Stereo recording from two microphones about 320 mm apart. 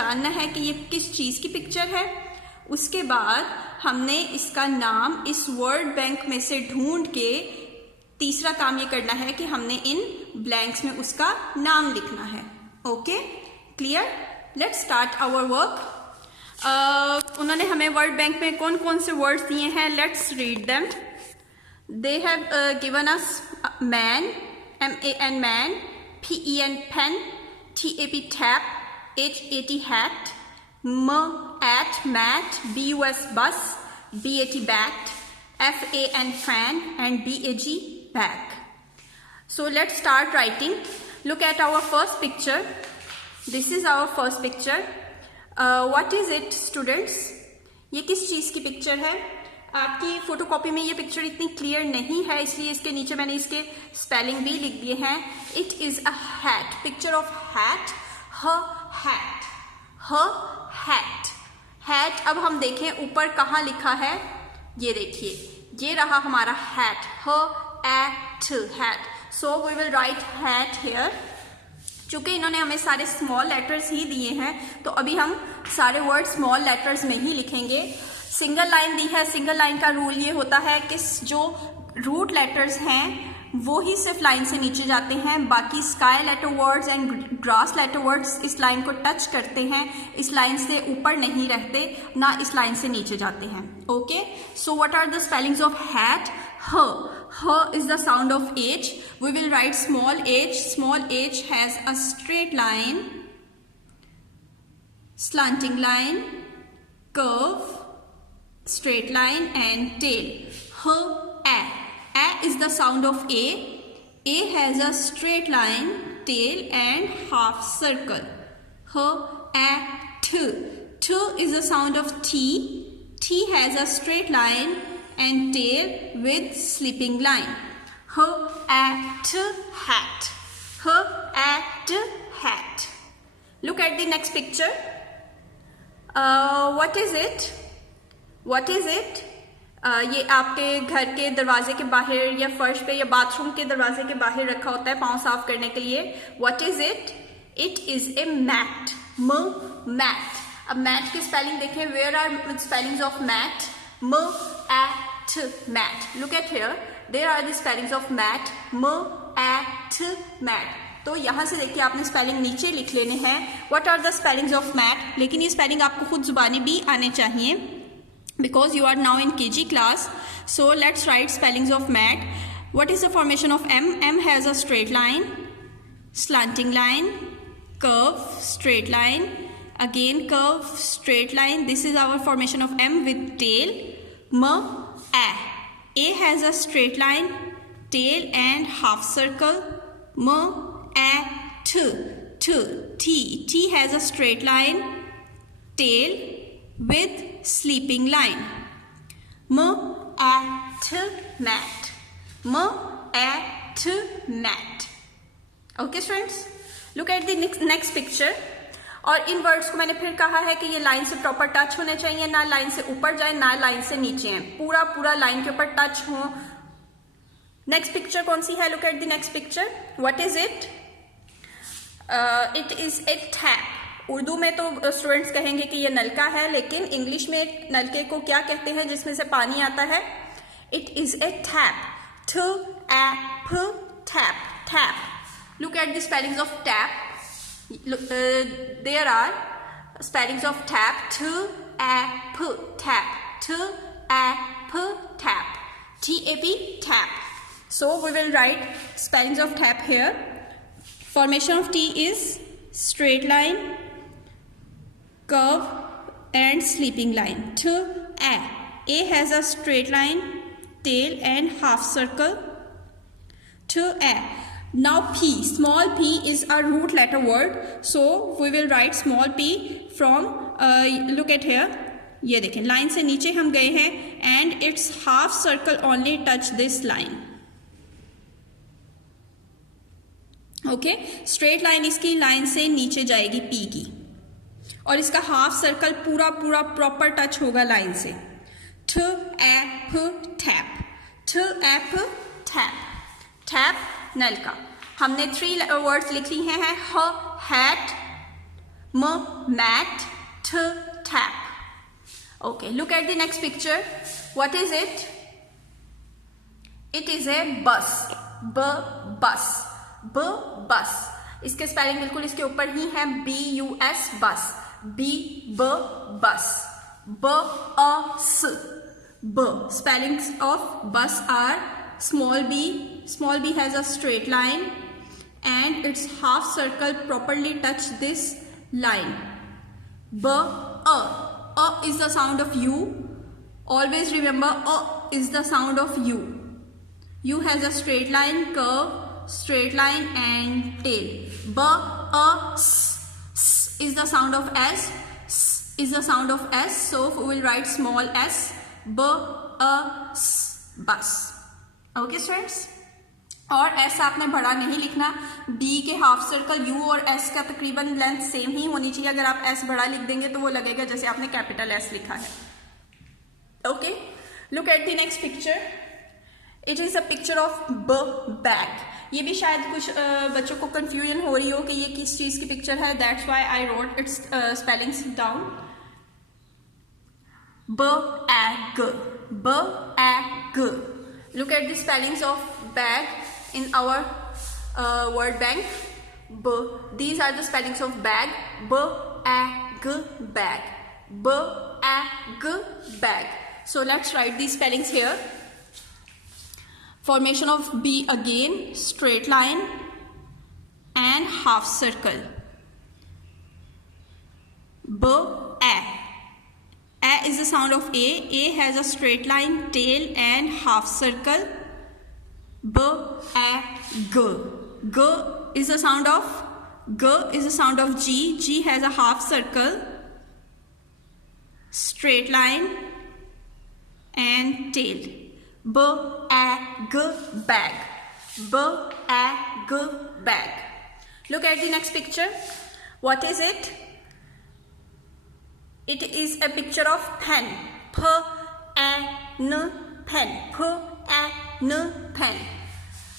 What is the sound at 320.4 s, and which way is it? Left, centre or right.
A woman's voice, left.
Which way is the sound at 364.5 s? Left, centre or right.
Centre.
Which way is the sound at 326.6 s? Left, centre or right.
Centre.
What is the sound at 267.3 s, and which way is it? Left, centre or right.
A woman's voice, left.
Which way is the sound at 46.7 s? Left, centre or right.
Centre.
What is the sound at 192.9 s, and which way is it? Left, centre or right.
Speech, left.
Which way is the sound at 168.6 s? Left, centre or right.
Left.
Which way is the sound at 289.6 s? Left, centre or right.
Left.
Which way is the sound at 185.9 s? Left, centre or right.
Left.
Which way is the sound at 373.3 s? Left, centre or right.
Centre.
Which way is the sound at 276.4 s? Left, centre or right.
Centre.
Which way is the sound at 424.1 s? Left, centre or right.
Left.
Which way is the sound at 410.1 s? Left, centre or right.
Left.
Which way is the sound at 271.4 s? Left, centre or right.
Left.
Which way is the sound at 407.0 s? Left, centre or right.
Left.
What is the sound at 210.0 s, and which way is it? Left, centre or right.
A woman's voice, centre.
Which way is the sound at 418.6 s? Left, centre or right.
Left.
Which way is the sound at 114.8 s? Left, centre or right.
Centre.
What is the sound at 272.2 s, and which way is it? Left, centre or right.
A woman's voice, centre.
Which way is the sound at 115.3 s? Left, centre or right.
Left.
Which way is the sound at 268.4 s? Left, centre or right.
Centre.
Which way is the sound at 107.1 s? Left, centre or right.
Left.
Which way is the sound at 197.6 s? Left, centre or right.
Left.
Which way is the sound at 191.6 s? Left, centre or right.
Left.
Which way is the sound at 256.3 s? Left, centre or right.
Centre.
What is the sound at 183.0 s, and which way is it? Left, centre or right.
A woman's voice, left.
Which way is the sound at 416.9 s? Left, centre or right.
Left.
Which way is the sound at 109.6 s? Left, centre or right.
Centre.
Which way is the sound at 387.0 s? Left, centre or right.
Centre.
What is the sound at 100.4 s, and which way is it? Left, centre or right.
A woman's voice, left.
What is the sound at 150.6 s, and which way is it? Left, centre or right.
A woman's voice, centre.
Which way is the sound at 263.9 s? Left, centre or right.
Centre.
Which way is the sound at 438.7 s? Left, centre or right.
Centre.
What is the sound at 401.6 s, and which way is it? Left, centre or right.
Music, centre.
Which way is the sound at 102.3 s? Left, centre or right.
Left.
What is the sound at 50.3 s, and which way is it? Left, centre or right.
A woman's voice, centre.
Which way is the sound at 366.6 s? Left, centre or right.
Centre.